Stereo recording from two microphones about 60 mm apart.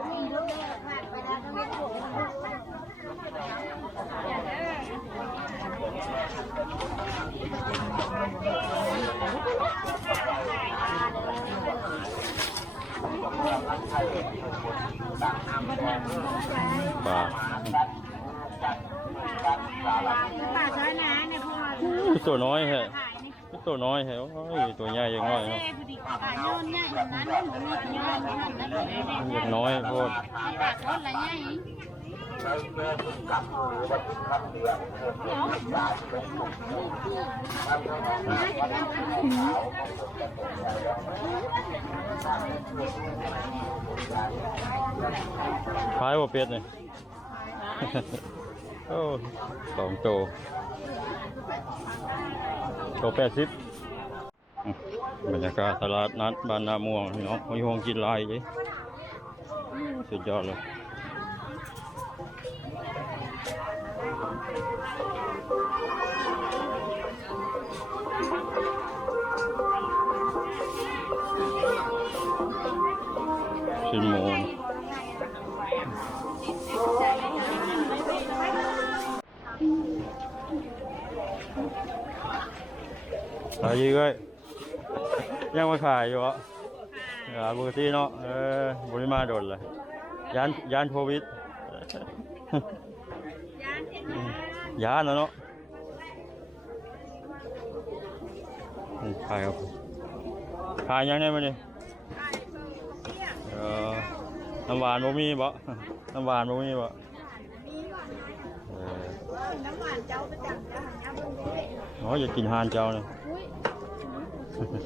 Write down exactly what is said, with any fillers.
ตัวน้อยเหรอตัวน้อยเหรอตัวใหญ่ยังน้อยเนาะยังน้อยโคตรขายว่าเป็ดเนี่ยโอ้สองโตโตแปดสิบบรรยากาศตลาดนัดบ้านนาม่วงพี่น้องมีห้องกินลายเลยสุดยอดเลยชิ้นหมูขายยังไงยังมาขายอยู่อ่ะปกติเนาะเออบริมาโดนเลยยานยานโควิดยานเนาะขายครับขายยังไงมาเนี่ยเออน้ำหวานบ่มีบ่น้ำหวานบ่มีบ่เออน้ำหวานเจ้าไปจังเจ้าหันน้ำบ่มีอ๋ออยากกินหานเจ้าเนี่ย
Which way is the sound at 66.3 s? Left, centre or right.
Centre.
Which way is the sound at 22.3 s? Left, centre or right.
Centre.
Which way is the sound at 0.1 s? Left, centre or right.
Left.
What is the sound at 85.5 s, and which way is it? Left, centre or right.
Speech, centre.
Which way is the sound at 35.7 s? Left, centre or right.
Left.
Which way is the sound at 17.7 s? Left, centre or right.
Left.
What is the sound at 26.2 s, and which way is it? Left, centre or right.
Speech, right.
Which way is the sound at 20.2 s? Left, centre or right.
Left.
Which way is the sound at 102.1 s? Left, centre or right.
Right.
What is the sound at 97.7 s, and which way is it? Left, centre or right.
Chatter, right.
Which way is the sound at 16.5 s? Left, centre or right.
Left.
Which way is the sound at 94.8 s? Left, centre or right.
Centre.